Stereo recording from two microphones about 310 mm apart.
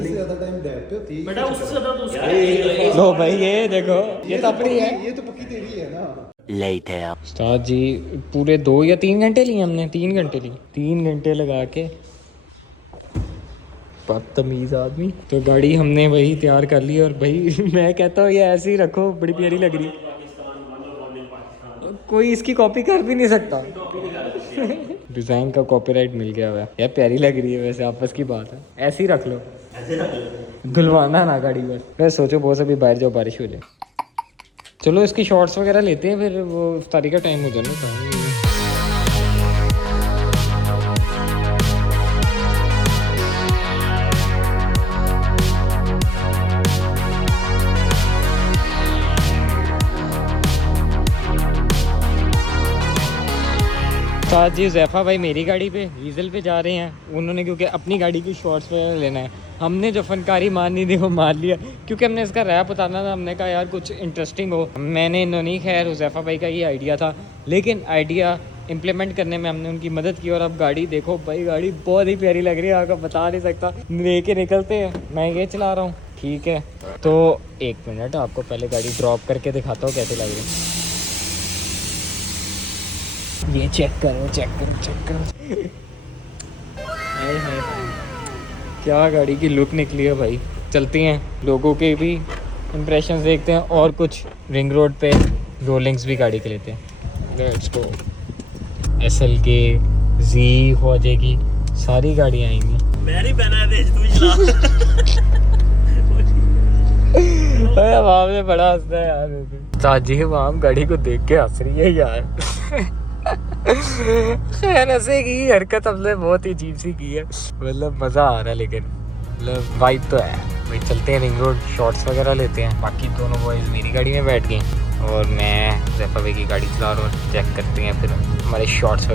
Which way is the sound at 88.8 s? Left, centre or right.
Centre.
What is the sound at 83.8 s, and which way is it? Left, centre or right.
A man's voice, centre.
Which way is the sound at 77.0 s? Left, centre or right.
Centre.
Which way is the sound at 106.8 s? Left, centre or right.
Centre.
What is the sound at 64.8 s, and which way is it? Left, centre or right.
A man's voice, centre.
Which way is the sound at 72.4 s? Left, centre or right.
Right.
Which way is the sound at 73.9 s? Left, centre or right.
Right.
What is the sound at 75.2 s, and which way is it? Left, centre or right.
Speech, right.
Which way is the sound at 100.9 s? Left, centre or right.
Centre.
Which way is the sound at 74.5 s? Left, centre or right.
Centre.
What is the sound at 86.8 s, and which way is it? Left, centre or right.
Cat, centre.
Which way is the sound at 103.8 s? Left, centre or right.
Centre.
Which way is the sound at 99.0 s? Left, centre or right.
Centre.